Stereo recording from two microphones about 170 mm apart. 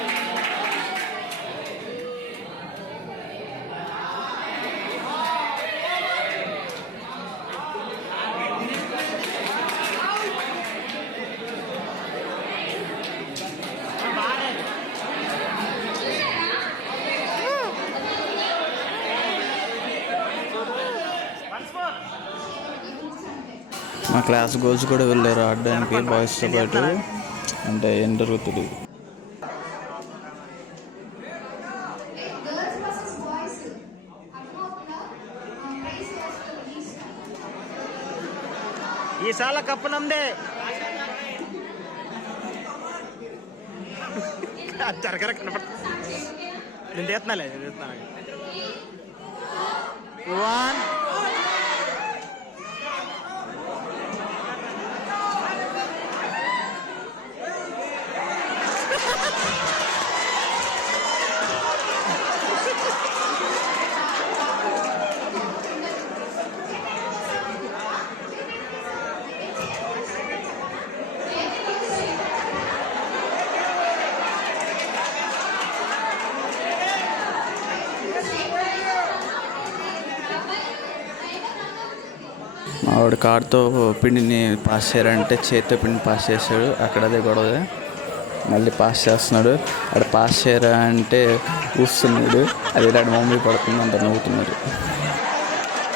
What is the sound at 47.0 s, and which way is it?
Speech, 10° right (ahead or behind).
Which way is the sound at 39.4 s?
10° right (ahead or behind).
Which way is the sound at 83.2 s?
55° left (ahead or behind).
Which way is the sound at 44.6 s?
15° right (ahead or behind).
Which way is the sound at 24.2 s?
55° left (ahead or behind).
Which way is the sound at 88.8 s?
50° left (ahead or behind).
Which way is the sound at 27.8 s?
40° left (ahead or behind).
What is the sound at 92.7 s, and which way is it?
Speech, 45° left (ahead or behind).